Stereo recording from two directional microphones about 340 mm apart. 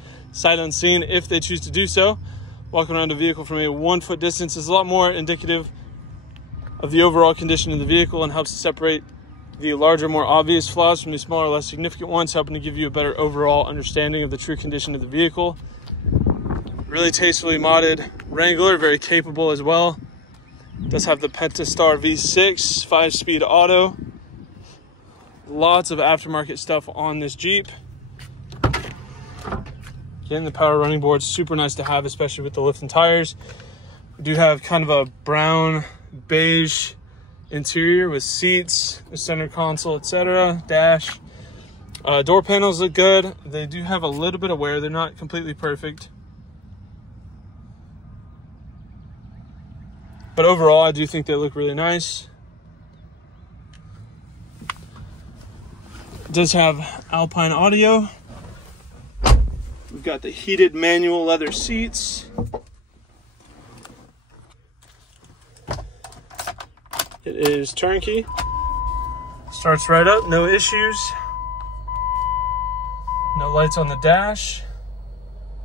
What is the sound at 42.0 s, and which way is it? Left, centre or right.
Speech, centre.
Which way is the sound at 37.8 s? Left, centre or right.
Centre.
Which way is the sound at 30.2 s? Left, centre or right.
Centre.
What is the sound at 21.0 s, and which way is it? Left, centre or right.
Speech, centre.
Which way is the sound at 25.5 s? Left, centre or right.
Centre.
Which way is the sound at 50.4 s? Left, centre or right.
Centre.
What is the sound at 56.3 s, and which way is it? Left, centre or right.
Speech, centre.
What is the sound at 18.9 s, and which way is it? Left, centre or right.
Speech, centre.